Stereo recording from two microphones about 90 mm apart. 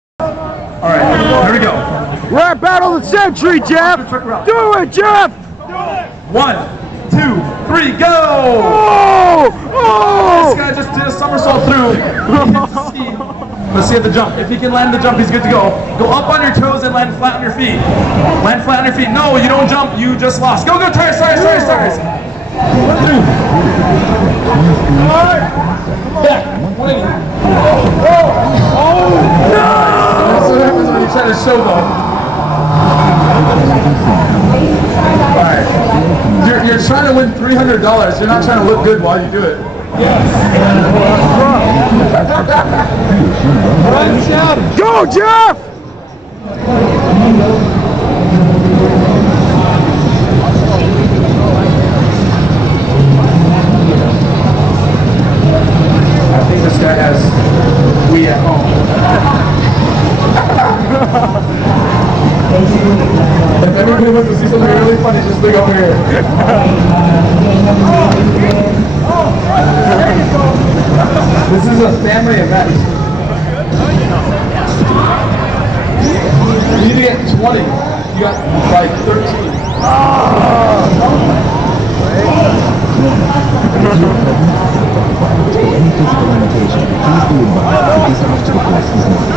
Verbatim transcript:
All right, here we go. We're at Battle of the Century, Jeff. Do it, Jeff. Do it. One, two, three, go. Oh! Oh! This guy just did a somersault through. Let's see at the jump. If he can land the jump, he's good to go. Go up on your toes and land flat on your feet. Land flat on your feet. No, you don't jump. You just lost. Go, go, try, sorry, sorry, sorry. Back. Oh, no! That's what happens when you try to show though. Alright. You're, you're trying to win three hundred dollars. You're not trying to look good while you do it. Yes. Go, Jeff! I think this guy has we at home. If anybody wants to see something really funny, just look over here. This is a family event. You need to get twenty. You got like thirteen. Oh.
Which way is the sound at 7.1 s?
30° left (ahead or behind).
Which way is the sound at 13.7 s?
35° left (ahead or behind).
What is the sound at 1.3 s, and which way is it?
Speech, 30° left (ahead or behind).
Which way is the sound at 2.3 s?
5° left (ahead or behind).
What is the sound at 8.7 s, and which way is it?
Speech, 5° left (ahead or behind).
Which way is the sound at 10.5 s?
30° left (ahead or behind).